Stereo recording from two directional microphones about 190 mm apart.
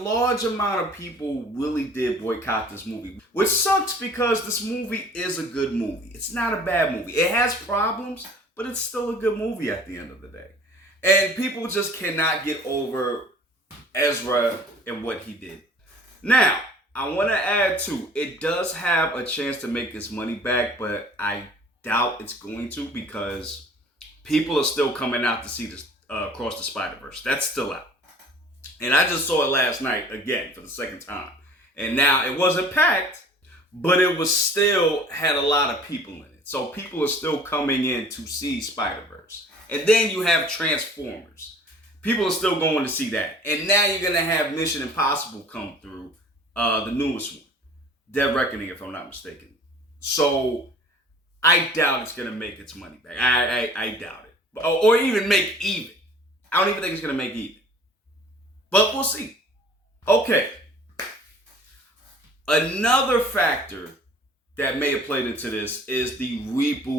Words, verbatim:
large amount of people really did boycott this movie, which sucks because this movie is a good movie. It's not a bad movie. It has problems, but it's still a good movie at the end of the day. And people just cannot get over Ezra and what he did. Now, I want to add too, it does have a chance to make its money back, but I doubt it's going to because people are still coming out to see this uh, Across the Spider-Verse. That's still out. And I just saw it last night again for the second time. And now it wasn't packed, but it was still had a lot of people in it. So people are still coming in to see Spider-Verse. And then you have Transformers. People are still going to see that. And now you're going to have Mission Impossible come through, uh, the newest one. Dead Reckoning, if I'm not mistaken. So I doubt it's going to make its money back. I, I, I doubt it. Or, or even make even. I don't even think it's going to make even. But we'll see. Okay. Another factor that may have played into this is the reboot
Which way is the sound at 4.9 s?
10° left (ahead or behind).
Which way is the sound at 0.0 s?
15° left (ahead or behind).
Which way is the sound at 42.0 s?
5° left (ahead or behind).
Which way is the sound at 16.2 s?
5° left (ahead or behind).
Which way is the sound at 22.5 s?
5° left (ahead or behind).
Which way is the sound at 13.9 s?
15° left (ahead or behind).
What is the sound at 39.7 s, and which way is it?
Speech, 5° left (ahead or behind).